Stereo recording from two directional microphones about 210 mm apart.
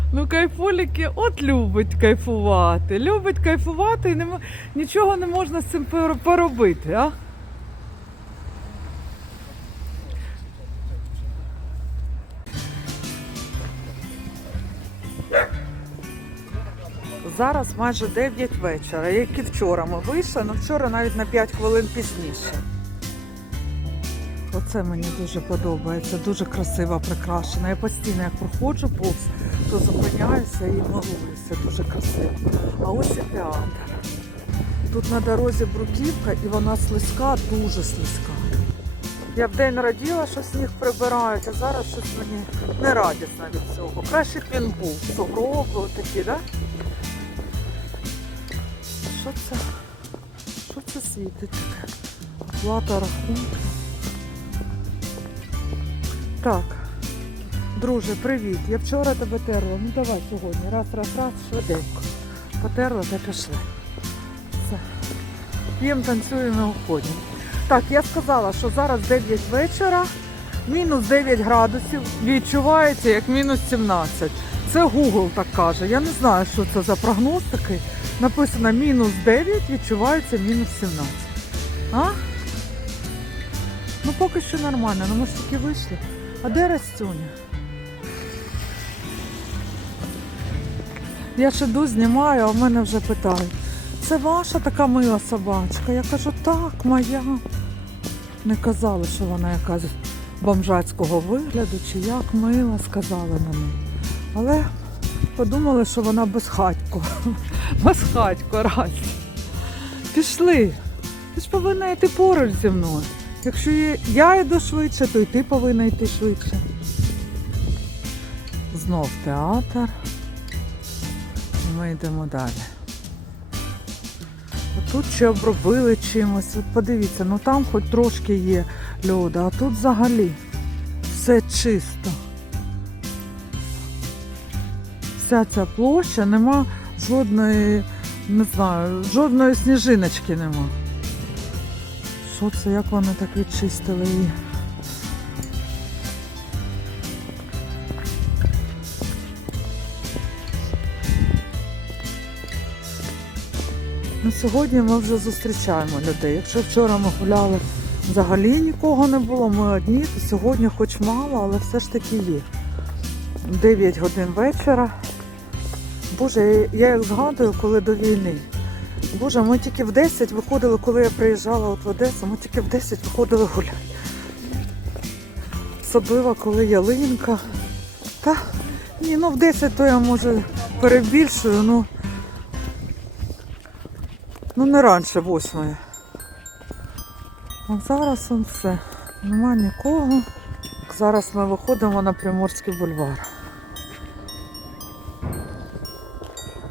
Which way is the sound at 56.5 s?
5° right (ahead or behind).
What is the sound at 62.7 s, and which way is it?
Speech, 5° left (ahead or behind).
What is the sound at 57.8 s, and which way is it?
Speech, centre (ahead or behind).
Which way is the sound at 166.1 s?
15° right (ahead or behind).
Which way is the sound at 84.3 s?
10° right (ahead or behind).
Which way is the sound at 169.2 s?
20° right (ahead or behind).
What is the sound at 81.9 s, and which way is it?
Speech, 5° left (ahead or behind).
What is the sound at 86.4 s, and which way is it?
Speech, 20° right (ahead or behind).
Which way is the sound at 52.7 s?
Centre (ahead or behind).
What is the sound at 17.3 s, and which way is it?
Speech, 5° right (ahead or behind).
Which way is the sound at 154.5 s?
15° right (ahead or behind).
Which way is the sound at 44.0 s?
5° left (ahead or behind).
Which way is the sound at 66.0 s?
5° left (ahead or behind).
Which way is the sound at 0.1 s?
5° right (ahead or behind).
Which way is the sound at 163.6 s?
15° right (ahead or behind).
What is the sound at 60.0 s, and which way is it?
Speech, 35° left (ahead or behind).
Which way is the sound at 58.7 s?
20° left (ahead or behind).